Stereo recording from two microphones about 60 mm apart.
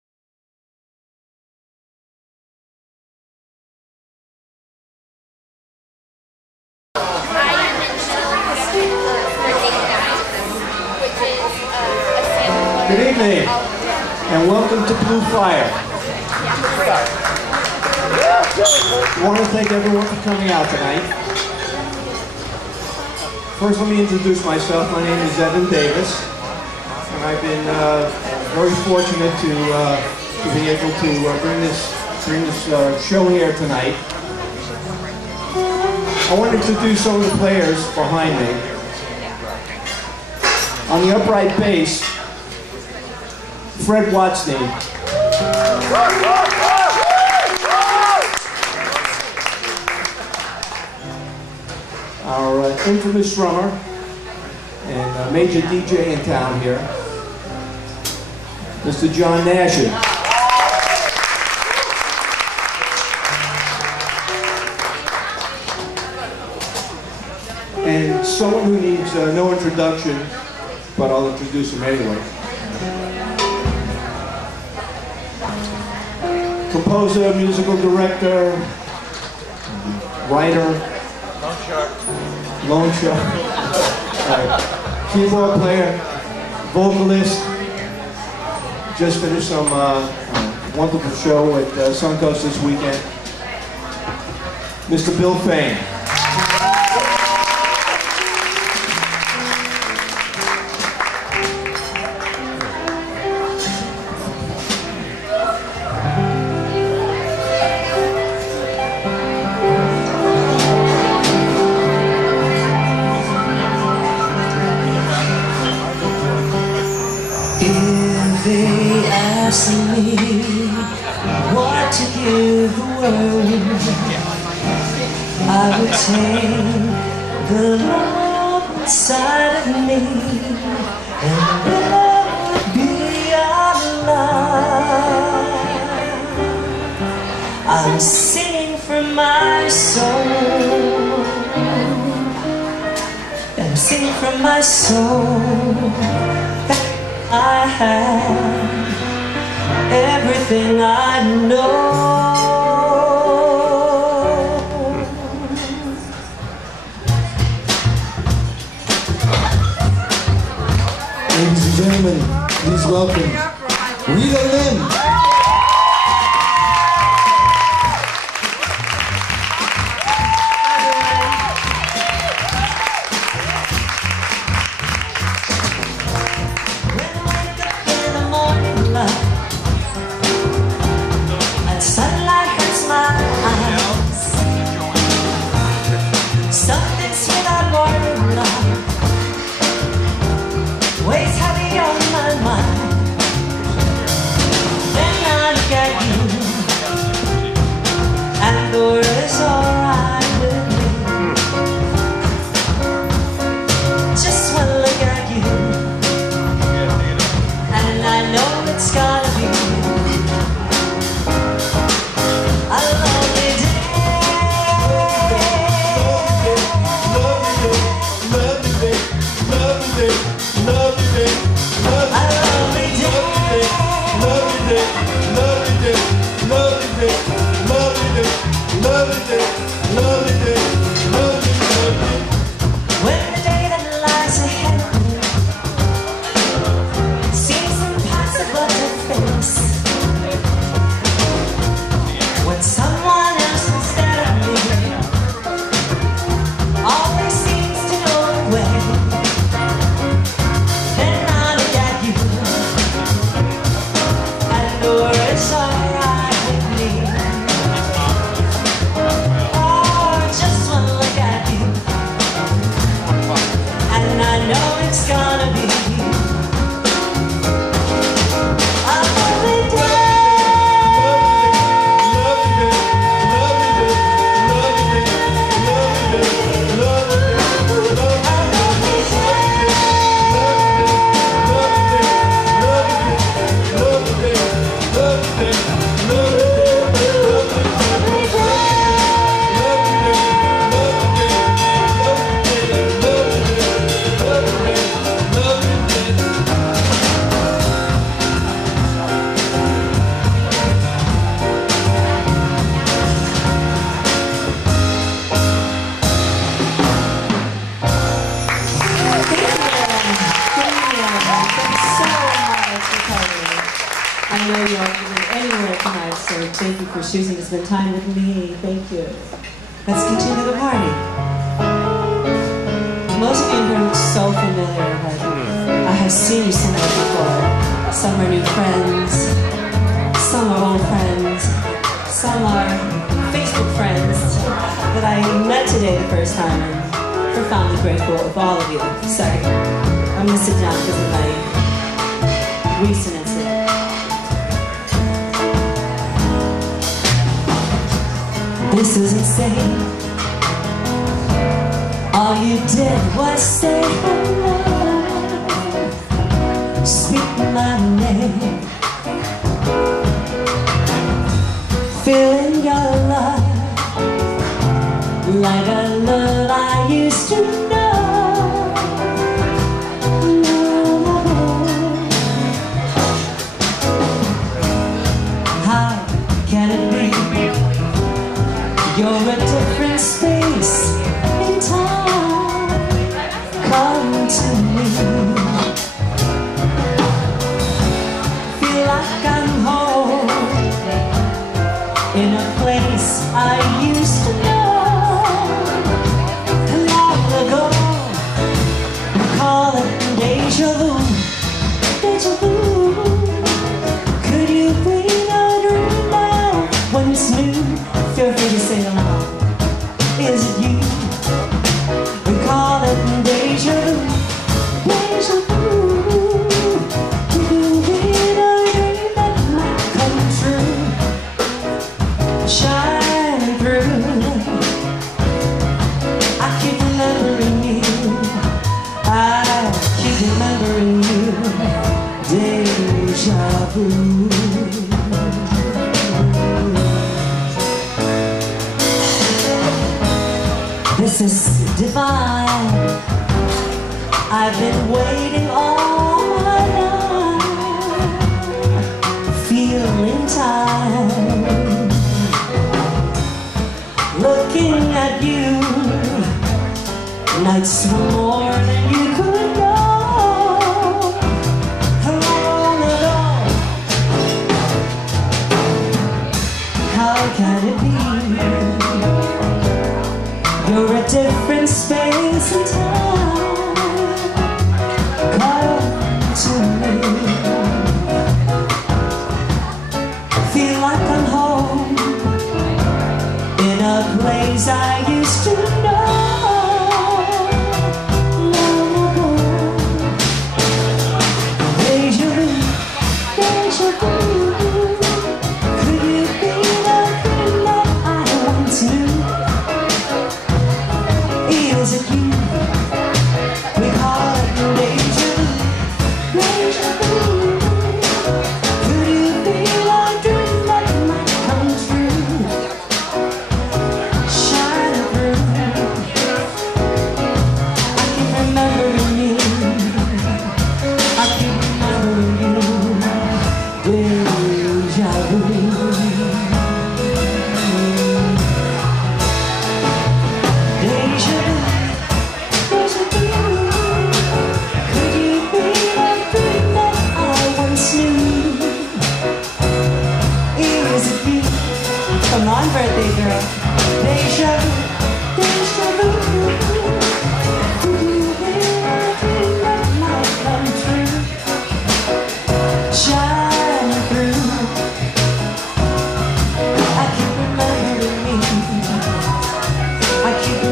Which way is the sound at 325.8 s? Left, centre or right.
Centre.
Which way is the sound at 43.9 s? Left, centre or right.
Centre.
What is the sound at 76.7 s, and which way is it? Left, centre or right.
A man's voice, centre.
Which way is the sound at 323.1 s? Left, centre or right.
Centre.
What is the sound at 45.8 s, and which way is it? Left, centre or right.
Music, centre.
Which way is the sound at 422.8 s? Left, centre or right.
Centre.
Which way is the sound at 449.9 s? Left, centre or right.
Centre.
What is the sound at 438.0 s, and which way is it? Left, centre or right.
Music, centre.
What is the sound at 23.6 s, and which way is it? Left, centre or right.
Speech, left.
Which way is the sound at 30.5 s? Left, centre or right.
Centre.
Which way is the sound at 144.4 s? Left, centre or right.
Centre.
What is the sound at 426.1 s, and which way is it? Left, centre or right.
Music, centre.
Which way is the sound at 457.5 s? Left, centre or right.
Centre.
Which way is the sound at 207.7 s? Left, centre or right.
Centre.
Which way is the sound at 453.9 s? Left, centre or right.
Centre.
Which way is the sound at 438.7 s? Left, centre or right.
Centre.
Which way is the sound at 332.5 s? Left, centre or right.
Centre.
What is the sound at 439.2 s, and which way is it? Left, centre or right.
Music, centre.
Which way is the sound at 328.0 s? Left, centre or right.
Centre.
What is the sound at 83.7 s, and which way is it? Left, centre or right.
Chatter, centre.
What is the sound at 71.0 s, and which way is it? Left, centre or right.
Speech, centre.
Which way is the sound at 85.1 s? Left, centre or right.
Centre.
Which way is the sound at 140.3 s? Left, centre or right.
Centre.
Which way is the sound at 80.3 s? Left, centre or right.
Centre.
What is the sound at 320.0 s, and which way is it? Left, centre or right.
Speech, centre.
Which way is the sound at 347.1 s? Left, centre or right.
Centre.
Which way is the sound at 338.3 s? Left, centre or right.
Centre.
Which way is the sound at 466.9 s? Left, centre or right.
Centre.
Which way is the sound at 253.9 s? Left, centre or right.
Centre.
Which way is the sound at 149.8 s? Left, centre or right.
Centre.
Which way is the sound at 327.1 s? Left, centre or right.
Centre.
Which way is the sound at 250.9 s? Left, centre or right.
Centre.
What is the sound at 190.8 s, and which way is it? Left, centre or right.
Music, centre.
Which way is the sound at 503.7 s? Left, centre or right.
Centre.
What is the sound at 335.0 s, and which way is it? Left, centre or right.
Music, centre.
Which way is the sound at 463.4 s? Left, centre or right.
Centre.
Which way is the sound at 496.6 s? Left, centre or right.
Centre.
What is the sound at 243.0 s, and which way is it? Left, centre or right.
Music, centre.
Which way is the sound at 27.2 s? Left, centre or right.
Centre.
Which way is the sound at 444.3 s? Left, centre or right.
Centre.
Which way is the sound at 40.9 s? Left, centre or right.
Left.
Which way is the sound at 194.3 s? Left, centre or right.
Centre.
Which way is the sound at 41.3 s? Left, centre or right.
Centre.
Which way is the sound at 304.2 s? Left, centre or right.
Centre.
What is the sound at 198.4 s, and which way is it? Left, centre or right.
Music, centre.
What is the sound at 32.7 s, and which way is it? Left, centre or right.
Speech, centre.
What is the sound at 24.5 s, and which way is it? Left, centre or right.
Speech, centre.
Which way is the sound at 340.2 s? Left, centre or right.
Centre.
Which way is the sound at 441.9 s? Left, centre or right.
Centre.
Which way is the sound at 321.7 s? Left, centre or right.
Centre.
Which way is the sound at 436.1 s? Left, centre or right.
Centre.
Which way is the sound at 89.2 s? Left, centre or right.
Centre.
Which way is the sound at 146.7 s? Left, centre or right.
Centre.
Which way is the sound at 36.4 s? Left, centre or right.
Centre.